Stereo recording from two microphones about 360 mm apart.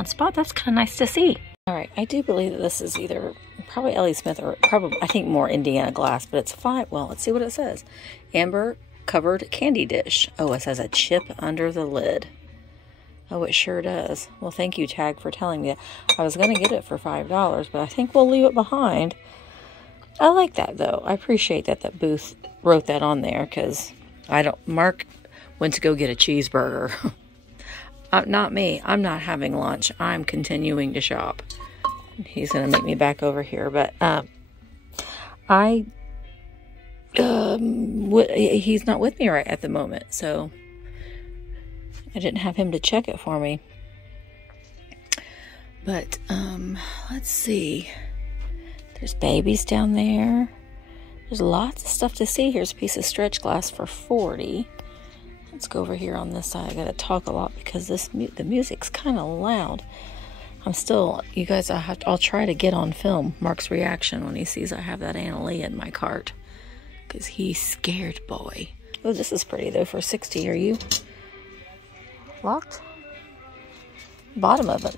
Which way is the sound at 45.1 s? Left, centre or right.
Centre.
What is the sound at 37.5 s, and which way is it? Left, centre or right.
Speech, centre.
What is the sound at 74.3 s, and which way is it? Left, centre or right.
Speech, centre.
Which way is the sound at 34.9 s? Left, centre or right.
Centre.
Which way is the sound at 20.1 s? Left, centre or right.
Centre.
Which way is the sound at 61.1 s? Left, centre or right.
Centre.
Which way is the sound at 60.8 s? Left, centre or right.
Centre.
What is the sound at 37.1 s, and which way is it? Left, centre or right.
Speech, centre.